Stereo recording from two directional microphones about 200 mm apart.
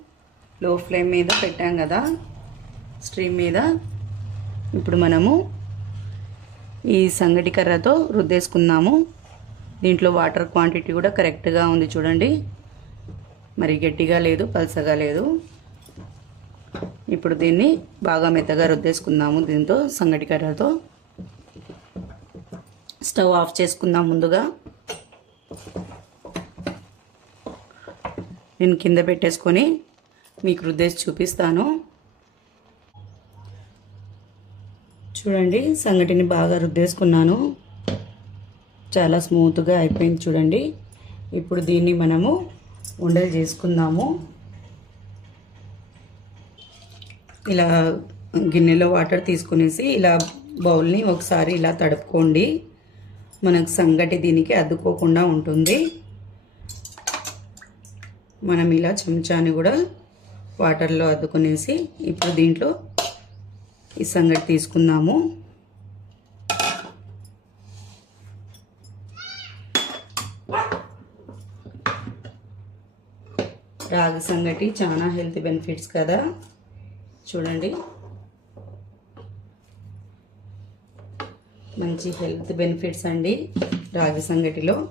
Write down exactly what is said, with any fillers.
లో ఫ్లేమ్ మీద పెట్టాం కదా స్ట్రీమ్ మీద. ఇప్పుడు మనము ఈ సంగటి కర్రతో రుద్దేసుకుందాము. దీంట్లో వాటర్ క్వాంటిటీ కూడా కరెక్ట్గా ఉంది చూడండి, మరి గట్టిగా లేదు పల్సగా లేదు. ఇప్పుడు దీన్ని బాగా మెత్తగా రుద్దేసుకుందాము దీంతో సంగటి కర్రతో. స్టవ్ ఆఫ్ చేసుకుందాం. ముందుగా నేను కింద పెట్టేసుకొని మీకు రుద్దేసి చూపిస్తాను. చూడండి సంగటిని బాగా రుద్దేసుకున్నాను, చాలా స్మూత్గా అయిపోయింది చూడండి. ఇప్పుడు దీన్ని మనము ఉండలు చేసుకుందాము. ఇలా గిన్నెలో వాటర్ తీసుకునేసి ఇలా బౌల్ని ఒకసారి ఇలా తడుపుకోండి, మనకు సంగటి దీనికి అద్దుకోకుండా ఉంటుంది. మనం ఇలా చెంచాని కూడా వాటర్లో అద్దుకునేసి ఇప్పుడు దీంట్లో ఈ సంగటి తీసుకుందాము. రాగి సంగటి చాలా హెల్త్ బెనిఫిట్స్ కదా చూడండి, మంచి హెల్త్ బెనిఫిట్స్ అండి రాగి సంగటిలో.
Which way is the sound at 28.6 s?
60° right (ahead or behind).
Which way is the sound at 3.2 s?
60° right (ahead or behind).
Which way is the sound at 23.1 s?
55° right (ahead or behind).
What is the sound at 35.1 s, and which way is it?
A woman's voice, 35° left (ahead or behind).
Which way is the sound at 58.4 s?
55° left (ahead or behind).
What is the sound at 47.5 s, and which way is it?
Speech, 60° left (ahead or behind).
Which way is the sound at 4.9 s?
50° right (ahead or behind).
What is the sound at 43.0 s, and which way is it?
Speech, 15° left (ahead or behind).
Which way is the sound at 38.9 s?
40° left (ahead or behind).